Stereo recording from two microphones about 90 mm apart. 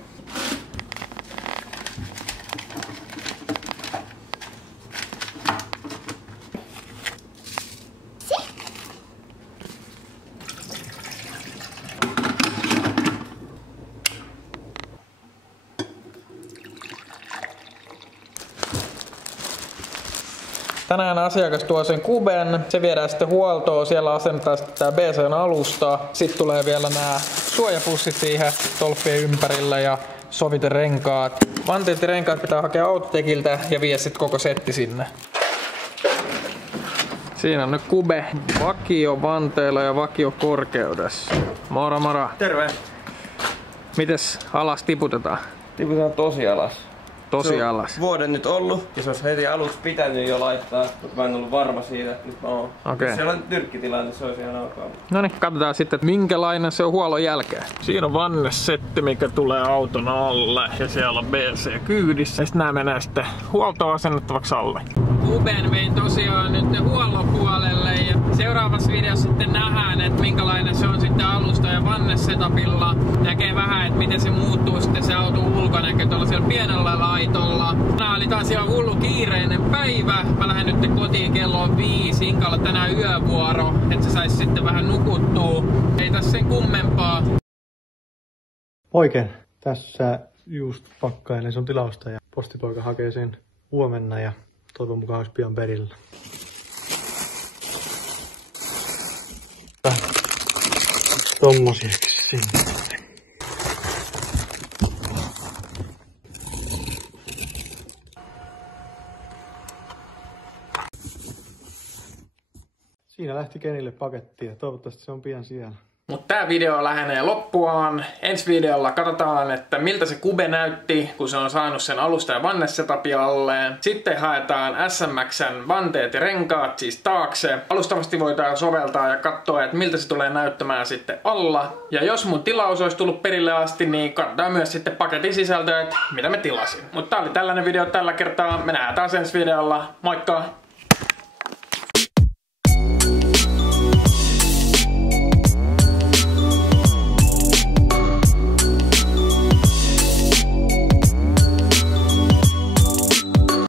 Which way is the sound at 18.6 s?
20° left (ahead or behind).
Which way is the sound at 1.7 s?
15° left (ahead or behind).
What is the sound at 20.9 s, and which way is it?
Speech, 5° left (ahead or behind).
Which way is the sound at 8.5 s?
5° left (ahead or behind).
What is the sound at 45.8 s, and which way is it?
Speech, 15° left (ahead or behind).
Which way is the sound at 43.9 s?
5° right (ahead or behind).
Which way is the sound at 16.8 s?
5° left (ahead or behind).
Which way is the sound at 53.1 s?
25° left (ahead or behind).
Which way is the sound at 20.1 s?
15° left (ahead or behind).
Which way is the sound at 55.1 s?
10° right (ahead or behind).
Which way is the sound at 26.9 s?
30° left (ahead or behind).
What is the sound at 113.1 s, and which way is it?
Speech, 10° left (ahead or behind).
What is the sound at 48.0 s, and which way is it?
Speech, 40° left (ahead or behind).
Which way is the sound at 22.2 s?
5° left (ahead or behind).